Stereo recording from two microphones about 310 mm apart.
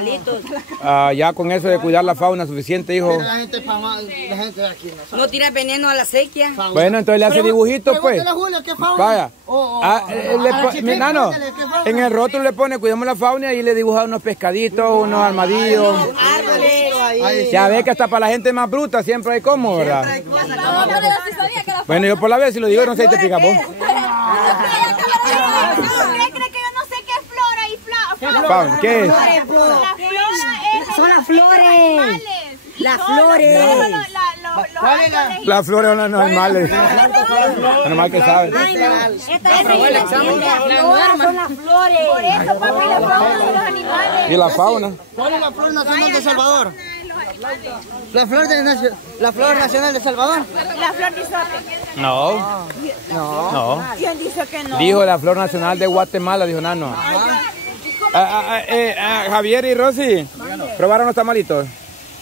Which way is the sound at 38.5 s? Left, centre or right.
Left.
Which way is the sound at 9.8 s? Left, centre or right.
Centre.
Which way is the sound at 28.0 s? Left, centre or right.
Centre.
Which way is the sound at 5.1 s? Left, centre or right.
Left.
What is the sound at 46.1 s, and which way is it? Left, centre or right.
A man's voice, right.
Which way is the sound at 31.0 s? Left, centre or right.
Left.